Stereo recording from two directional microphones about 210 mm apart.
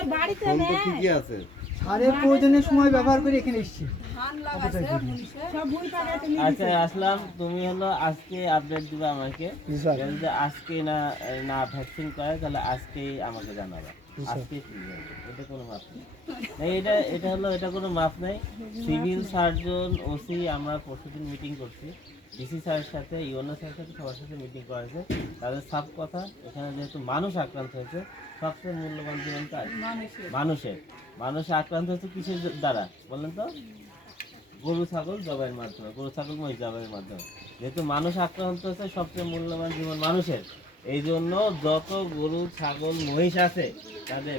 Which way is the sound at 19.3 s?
25° left (ahead or behind).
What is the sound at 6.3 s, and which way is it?
Speech, 30° left (ahead or behind).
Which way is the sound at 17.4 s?
20° left (ahead or behind).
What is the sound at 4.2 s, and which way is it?
Speech, 20° left (ahead or behind).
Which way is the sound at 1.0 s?
65° left (ahead or behind).